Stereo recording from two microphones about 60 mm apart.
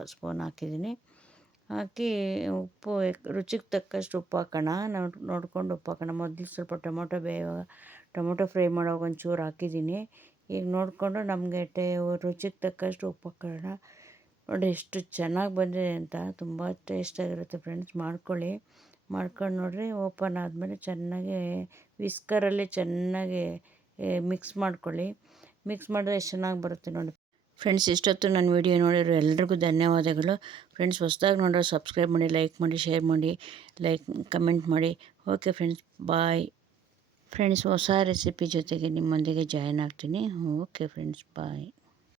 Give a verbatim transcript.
Spoon ಹಾಕಿದ್ದೀನಿ. ಹಾಕಿ ಉಪ್ಪು ರುಚಿಗೆ ತಕ್ಕಷ್ಟು ಉಪ್ಪು ಹಾಕೋಣ. ನೋಡಿ ನೋಡ್ಕೊಂಡು ಉಪ್ಪು ಹಾಕೋಣ. ಮೊದಲು ಸ್ವಲ್ಪ ಟೊಮೊಟೊ ಬೇಯುವಾಗ ಟೊಮೊಟೊ ಫ್ರೈ ಮಾಡೋವಾಗ ಒಂಚೂರು ಹಾಕಿದ್ದೀನಿ. ಈಗ ನೋಡಿಕೊಂಡು ನಮಗೆ ಟೇ ರುಚಿಗೆ ತಕ್ಕಷ್ಟು ಉಪ್ಪು ಹಾಕೋಣ. ನೋಡಿ ಎಷ್ಟು ಚೆನ್ನಾಗಿ ಬಂದಿದೆ ಅಂತ. ತುಂಬ ಟೇಸ್ಟಾಗಿರುತ್ತೆ ಫ್ರೆಂಡ್ಸ್, ಮಾಡ್ಕೊಳ್ಳಿ. ಮಾಡ್ಕೊಂಡು ನೋಡಿರಿ. ಓಪನ್ ಆದಮೇಲೆ ಚೆನ್ನಾಗಿ ವಿಸ್ಕರಲ್ಲಿ ಚೆನ್ನಾಗಿ ಮಿಕ್ಸ್ ಮಾಡ್ಕೊಳ್ಳಿ. ಮಿಕ್ಸ್ ಮಾಡಿದ್ರೆ ಎಷ್ಟು ಚೆನ್ನಾಗಿ ಬರುತ್ತೆ ನೋಡಿ ಫ್ರೆಂಡ್ಸ್. ಇಷ್ಟೊತ್ತು ನನ್ನ ವಿಡಿಯೋ ನೋಡಿರೋ ಎಲ್ರಿಗೂ ಧನ್ಯವಾದಗಳು ಫ್ರೆಂಡ್ಸ್. ಹೊಸದಾಗಿ ನೋಡೋರು ಸಬ್ಸ್ಕ್ರೈಬ್ ಮಾಡಿ, ಲೈಕ್ ಮಾಡಿ, ಶೇರ್ ಮಾಡಿ, ಲೈಕ್ ಕಮೆಂಟ್ ಮಾಡಿ. Okay friends, bye friends. ಹೊಸ ರೆಸಿಪಿ ಜೊತೆಗೆ ನಿಮ್ಮೊಂದಿಗೆ ಜಾಯ್ನ್ ಆಗ್ತೀನಿ. ಓಕೆ ಫ್ರೆಂಡ್ಸ್, ಬಾಯ್.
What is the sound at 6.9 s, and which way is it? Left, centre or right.
Speech, centre.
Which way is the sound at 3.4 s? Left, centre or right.
Centre.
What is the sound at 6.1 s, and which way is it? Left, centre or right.
Speech, right.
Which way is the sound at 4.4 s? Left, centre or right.
Right.